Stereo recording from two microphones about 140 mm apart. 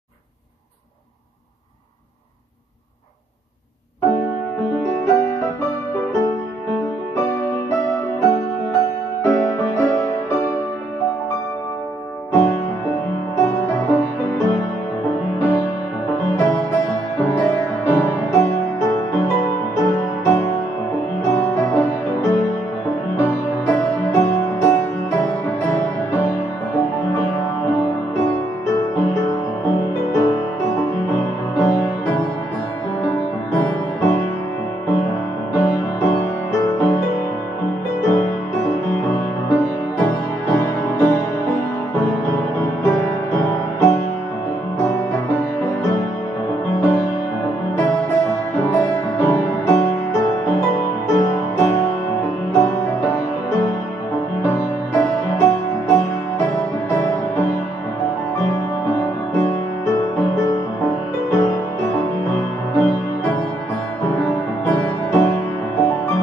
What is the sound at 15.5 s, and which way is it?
Music, 25° left (ahead or behind).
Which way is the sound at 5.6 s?
25° left (ahead or behind).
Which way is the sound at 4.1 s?
5° left (ahead or behind).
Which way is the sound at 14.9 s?
10° left (ahead or behind).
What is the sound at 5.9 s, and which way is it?
Music, 10° left (ahead or behind).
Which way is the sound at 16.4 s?
5° left (ahead or behind).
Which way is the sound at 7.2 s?
20° left (ahead or behind).